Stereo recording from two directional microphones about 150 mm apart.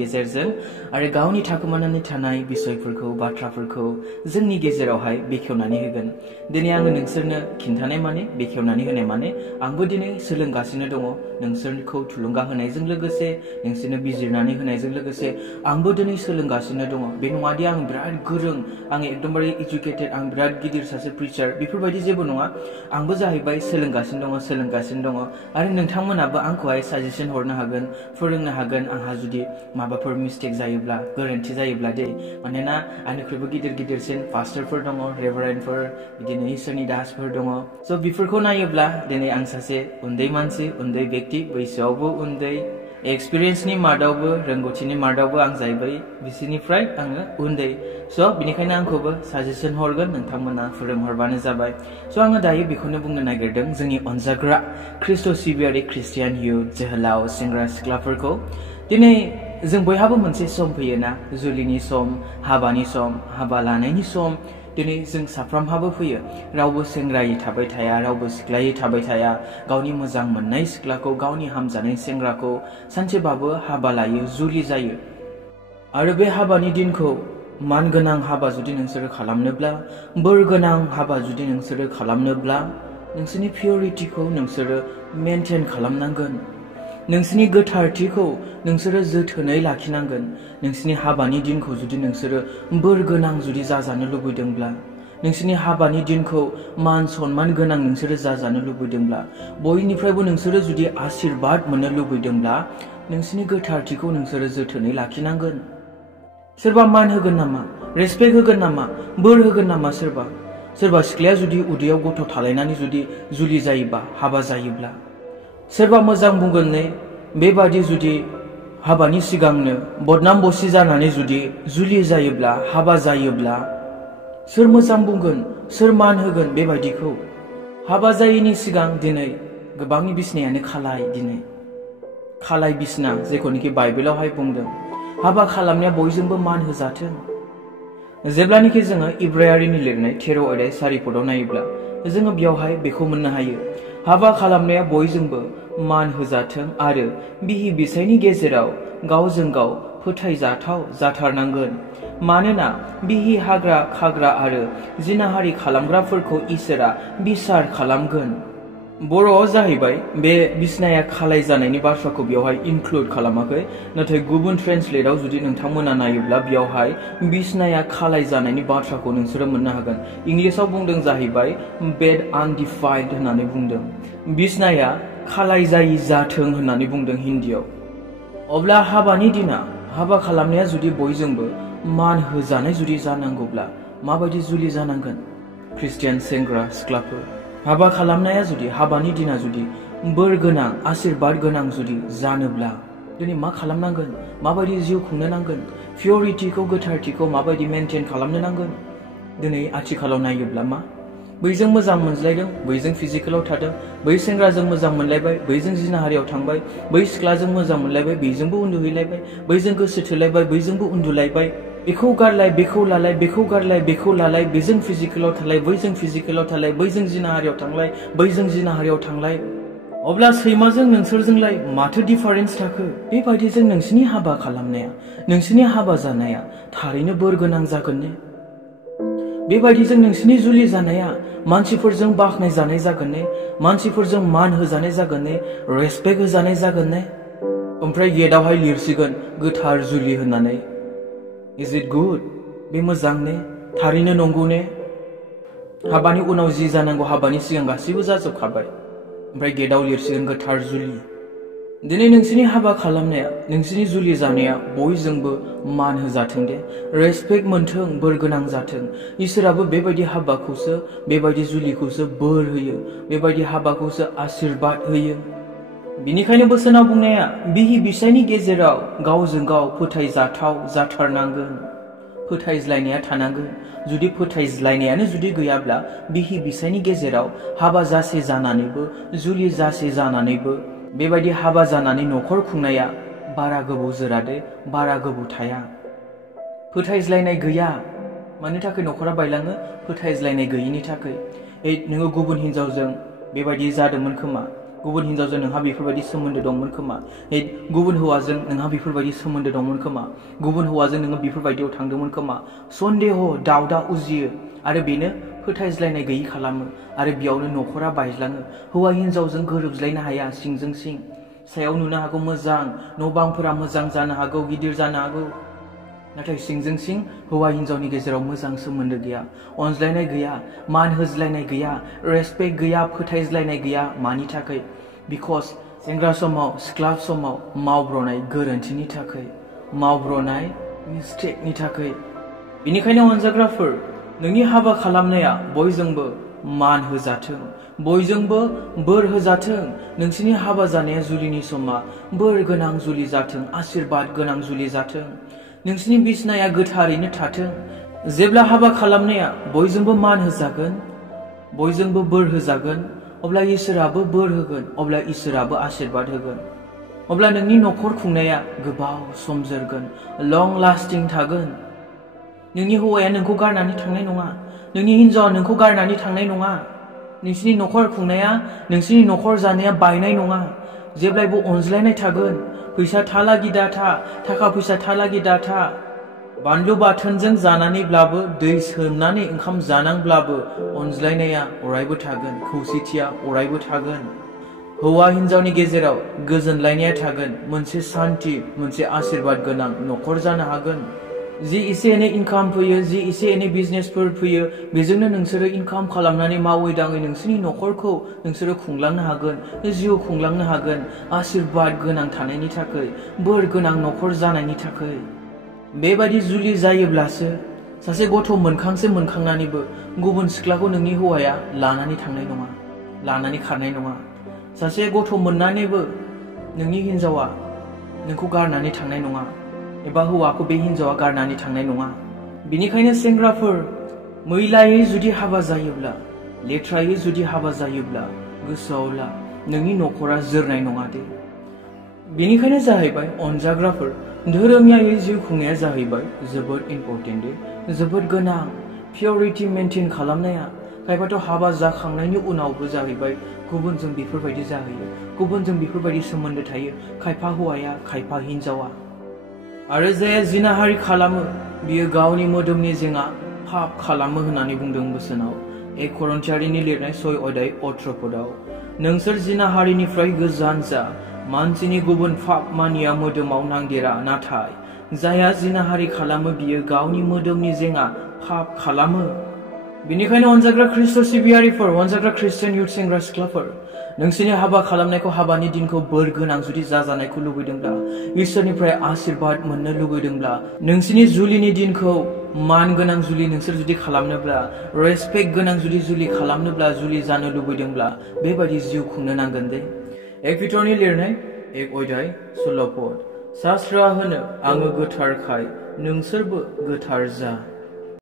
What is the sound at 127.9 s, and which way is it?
Speech, 40° right (ahead or behind).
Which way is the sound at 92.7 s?
30° right (ahead or behind).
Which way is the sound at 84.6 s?
40° right (ahead or behind).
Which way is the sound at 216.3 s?
40° right (ahead or behind).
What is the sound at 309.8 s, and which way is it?
A man's voice, 25° right (ahead or behind).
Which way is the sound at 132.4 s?
45° right (ahead or behind).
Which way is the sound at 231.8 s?
25° right (ahead or behind).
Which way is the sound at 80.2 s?
45° right (ahead or behind).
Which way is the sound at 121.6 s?
40° right (ahead or behind).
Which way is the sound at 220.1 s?
50° right (ahead or behind).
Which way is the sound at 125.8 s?
30° right (ahead or behind).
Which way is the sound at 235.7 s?
45° right (ahead or behind).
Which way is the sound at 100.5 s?
45° right (ahead or behind).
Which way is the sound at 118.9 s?
40° right (ahead or behind).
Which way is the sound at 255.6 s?
30° right (ahead or behind).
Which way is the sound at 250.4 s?
45° right (ahead or behind).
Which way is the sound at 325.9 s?
35° right (ahead or behind).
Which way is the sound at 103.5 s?
40° right (ahead or behind).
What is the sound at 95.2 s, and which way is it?
A man's voice, 40° right (ahead or behind).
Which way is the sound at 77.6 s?
55° right (ahead or behind).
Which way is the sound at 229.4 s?
35° right (ahead or behind).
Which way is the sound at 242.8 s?
45° right (ahead or behind).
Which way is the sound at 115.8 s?
40° right (ahead or behind).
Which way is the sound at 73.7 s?
40° right (ahead or behind).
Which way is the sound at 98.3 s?
45° right (ahead or behind).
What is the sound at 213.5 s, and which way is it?
Speech, 40° right (ahead or behind).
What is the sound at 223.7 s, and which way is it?
Speech, 35° right (ahead or behind).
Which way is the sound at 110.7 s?
40° right (ahead or behind).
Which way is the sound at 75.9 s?
45° right (ahead or behind).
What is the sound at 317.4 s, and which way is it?
A man's voice, 30° right (ahead or behind).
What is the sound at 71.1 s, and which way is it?
Speech, 40° right (ahead or behind).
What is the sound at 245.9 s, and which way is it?
A man's voice, 40° right (ahead or behind).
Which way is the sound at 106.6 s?
40° right (ahead or behind).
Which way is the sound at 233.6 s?
40° right (ahead or behind).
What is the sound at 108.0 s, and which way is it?
Speech, 45° right (ahead or behind).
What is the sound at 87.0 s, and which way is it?
A man's voice, 50° right (ahead or behind).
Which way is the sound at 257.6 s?
40° right (ahead or behind).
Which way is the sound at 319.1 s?
30° right (ahead or behind).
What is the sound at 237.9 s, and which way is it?
A man's voice, 40° right (ahead or behind).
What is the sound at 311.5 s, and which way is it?
A man's voice, 40° right (ahead or behind).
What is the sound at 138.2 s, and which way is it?
A man's voice, 50° right (ahead or behind).